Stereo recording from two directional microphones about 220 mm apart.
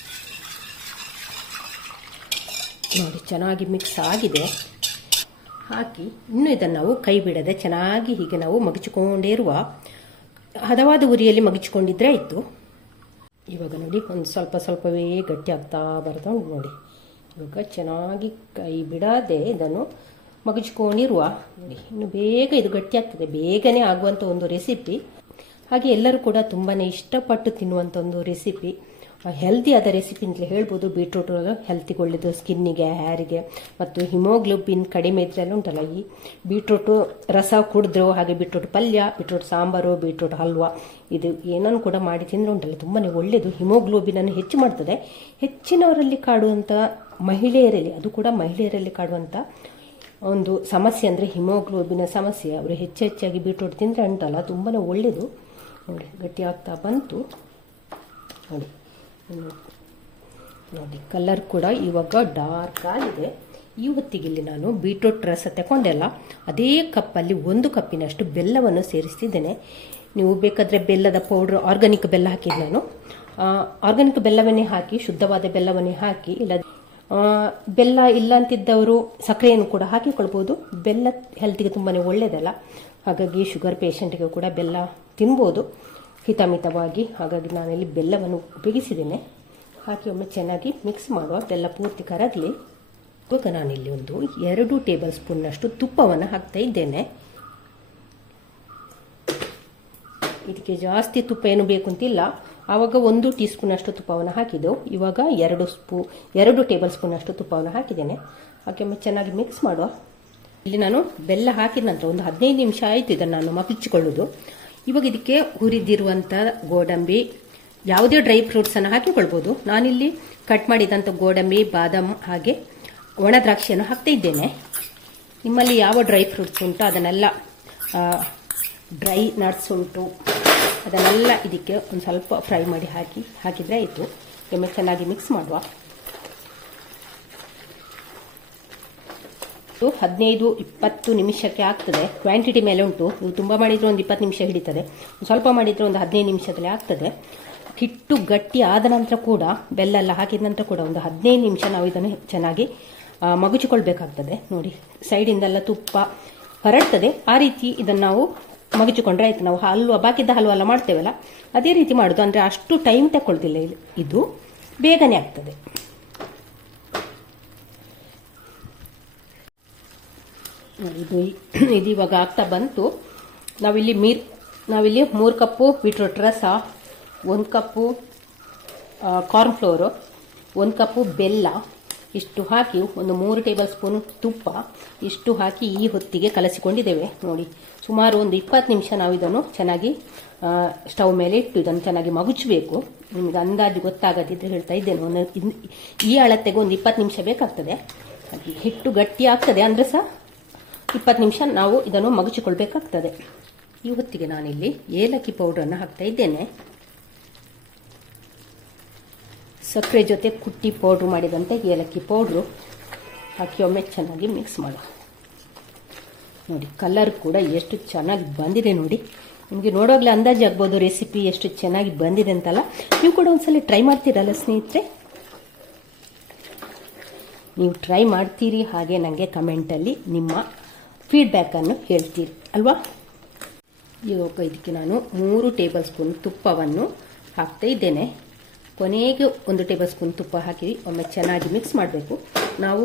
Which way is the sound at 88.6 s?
40° left (ahead or behind).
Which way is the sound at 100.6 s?
45° left (ahead or behind).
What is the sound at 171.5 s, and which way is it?
A woman's voice, 40° left (ahead or behind).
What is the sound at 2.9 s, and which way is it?
A woman's voice, 45° left (ahead or behind).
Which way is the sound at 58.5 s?
30° left (ahead or behind).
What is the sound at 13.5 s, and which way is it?
A woman's voice, 45° left (ahead or behind).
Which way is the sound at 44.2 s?
40° left (ahead or behind).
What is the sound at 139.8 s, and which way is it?
Speech, 40° left (ahead or behind).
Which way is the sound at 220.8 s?
35° left (ahead or behind).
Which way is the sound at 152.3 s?
40° left (ahead or behind).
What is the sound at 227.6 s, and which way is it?
A woman's voice, 40° left (ahead or behind).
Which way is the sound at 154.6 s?
40° left (ahead or behind).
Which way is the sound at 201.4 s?
35° left (ahead or behind).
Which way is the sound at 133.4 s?
45° left (ahead or behind).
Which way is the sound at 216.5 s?
35° left (ahead or behind).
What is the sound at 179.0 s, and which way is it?
Speech, 35° left (ahead or behind).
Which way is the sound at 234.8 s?
40° left (ahead or behind).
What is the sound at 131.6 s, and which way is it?
A woman's voice, 45° left (ahead or behind).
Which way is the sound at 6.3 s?
45° left (ahead or behind).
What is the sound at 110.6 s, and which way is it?
A woman's voice, 45° left (ahead or behind).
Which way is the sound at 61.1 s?
40° left (ahead or behind).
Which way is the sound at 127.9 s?
40° left (ahead or behind).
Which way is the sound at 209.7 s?
45° left (ahead or behind).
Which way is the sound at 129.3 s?
45° left (ahead or behind).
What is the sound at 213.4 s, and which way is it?
Speech, 40° left (ahead or behind).